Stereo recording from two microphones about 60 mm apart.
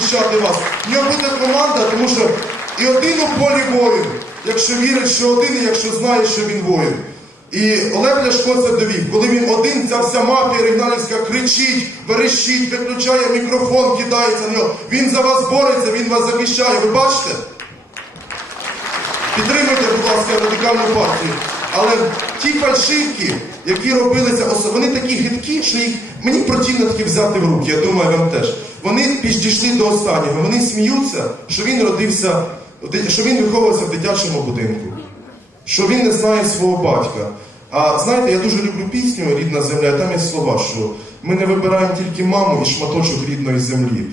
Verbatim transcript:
захищати вас. В нього буде команда, тому що і один у полі воїн, якщо вірить, що один, і якщо знає, що він воїн. І Олег Ляшко це довів. Коли він один, ця вся мафія регналівська кричить, верещить, виключає мікрофон, кидається на нього. Він за вас бореться, він вас захищає. Ви бачите? Підтримуйте, будь ласка, Радикальну партію. Але ті фальшивки, які робилися, вони такі гидкі, що їх, мені противно таки взяти в руки, я думаю, вам теж. Вони підійшли до останнього. Вони сміються, що він родився, що він виховувався в дитячому будинку. Що він не знає свого батька. А знаєте, я дуже люблю пісню «Рідна земля», там є слова, що ми не вибираємо тільки маму і шматочок рідної землі.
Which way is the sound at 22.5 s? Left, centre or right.
Centre.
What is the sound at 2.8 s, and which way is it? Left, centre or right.
A man's voice, centre.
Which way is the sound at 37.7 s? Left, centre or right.
Centre.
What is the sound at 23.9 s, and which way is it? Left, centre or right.
A man's voice, centre.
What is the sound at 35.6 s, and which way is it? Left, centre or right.
A man's voice, centre.